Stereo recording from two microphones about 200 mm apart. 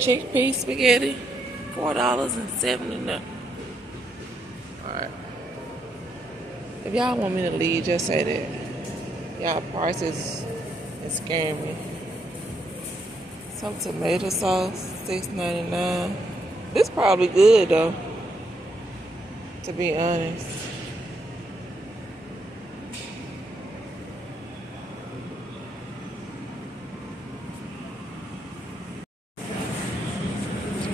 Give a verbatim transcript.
Chickpea spaghetti, four dollars and seventy-nine. Alright. If y'all want me to leave, just say that. Y'all prices is scaring me. Some tomato sauce, six ninety-nine. This probably good though, to be honest.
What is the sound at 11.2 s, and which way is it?
Speech, 20° right (ahead or behind).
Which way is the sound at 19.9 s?
35° right (ahead or behind).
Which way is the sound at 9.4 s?
40° right (ahead or behind).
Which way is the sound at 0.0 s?
10° right (ahead or behind).